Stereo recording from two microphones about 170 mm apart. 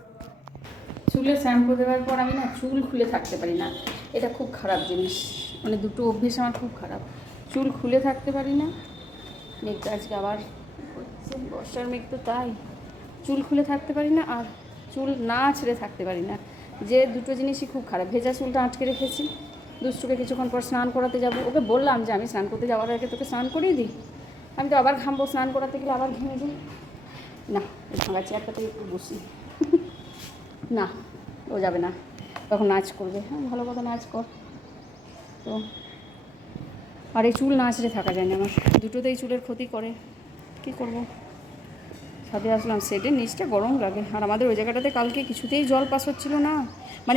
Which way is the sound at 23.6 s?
20° left (ahead or behind).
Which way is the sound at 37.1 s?
10° left (ahead or behind).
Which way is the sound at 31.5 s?
20° left (ahead or behind).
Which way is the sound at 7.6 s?
15° left (ahead or behind).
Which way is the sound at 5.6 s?
15° left (ahead or behind).